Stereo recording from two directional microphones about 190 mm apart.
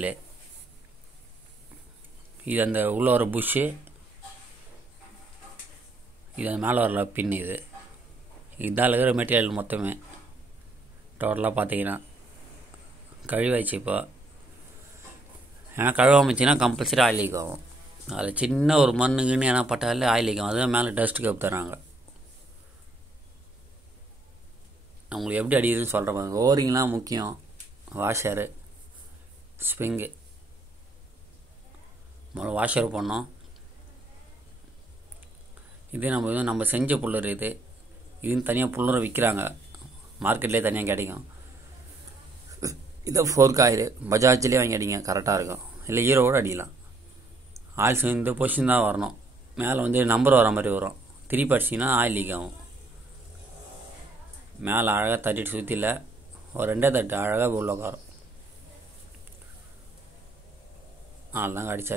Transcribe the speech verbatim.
இது அந்த உள்ள வர புஷ்ஷு, இது அந்த மேலே வரல பின். இது இதுதான் இருக்கிற மெட்டீரியல் மொத்தமே டோட்டலாக பார்த்தீங்கன்னா. கழுவாச்சு இப்போ, ஏன்னா கழுவாமிச்சுன்னா கம்பல்சரி ஆயில் லீக் ஆகும். அதில் சின்ன ஒரு மண்ணுக்குன்னு ஏன்னா பட்டாலே ஆயில் லீக் ஆகும். அதுதான் மேலே டஸ்ட் கப் தராங்க. அவங்களுக்கு எப்படி அடிக்குதுன்னு சொல்கிறேன். ஓரிங்லாம் முக்கியம், வாஷரு, ஸ்ப்ரிங்கு. முதல்ல வாஷர் பண்ணோம். இதே நம்ம இது நம்ம செஞ்ச புல்லர். இது இதுன்னு தனியாக புல்லரை விற்கிறாங்க, மார்க்கெட்லேயே தனியாக கிடைக்கும். இதை ஃபோர் காயில் பஜாஜ்லேயே வாங்கி அடிங்க, கரெக்டாக இருக்கும். இல்லை ஹீரோவோடு அடிக்கலாம். ஆயில்ஸ் இந்த பொசிஷன் தான் வரணும். மேலே வந்து நம்பர் வர மாதிரி வரும். திருப்பி அடிச்சிங்கன்னா ஆயில் லீக் ஆகும். மேலே அழகாக தட்டிட்டு சுற்றில ஒரு ரெண்டே தட்டு அழகாக உள்ள உட்காரும். அதெல்லாம் அடிச்சா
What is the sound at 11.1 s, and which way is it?
Speech, 10° right (ahead or behind).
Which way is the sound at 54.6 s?
10° right (ahead or behind).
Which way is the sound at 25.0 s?
5° right (ahead or behind).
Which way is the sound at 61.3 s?
10° right (ahead or behind).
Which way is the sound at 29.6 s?
10° right (ahead or behind).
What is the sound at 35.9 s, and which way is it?
Speech, 10° right (ahead or behind).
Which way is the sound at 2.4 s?
10° right (ahead or behind).